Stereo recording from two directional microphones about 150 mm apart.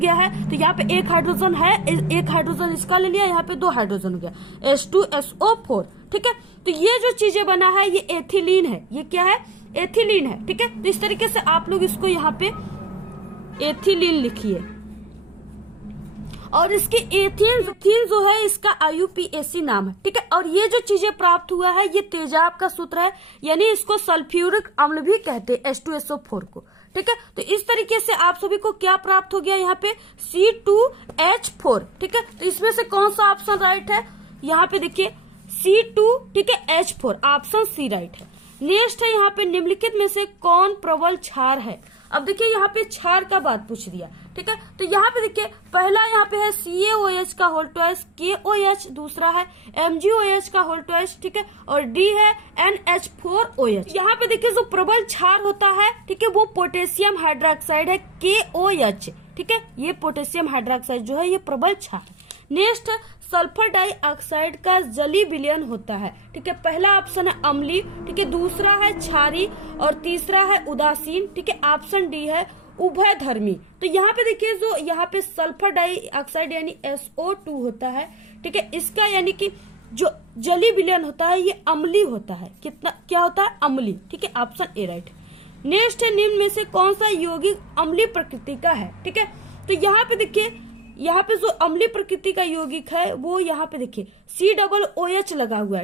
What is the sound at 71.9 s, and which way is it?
A woman's voice, 50° right (ahead or behind).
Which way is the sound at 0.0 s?
55° right (ahead or behind).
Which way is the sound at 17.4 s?
20° right (ahead or behind).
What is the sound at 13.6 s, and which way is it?
A woman's voice, 40° right (ahead or behind).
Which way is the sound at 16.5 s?
55° right (ahead or behind).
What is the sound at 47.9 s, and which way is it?
Speech, 40° right (ahead or behind).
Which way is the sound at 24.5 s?
20° right (ahead or behind).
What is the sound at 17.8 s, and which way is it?
A woman's voice, 35° right (ahead or behind).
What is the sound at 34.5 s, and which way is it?
Speech, 45° right (ahead or behind).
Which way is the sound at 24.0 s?
45° right (ahead or behind).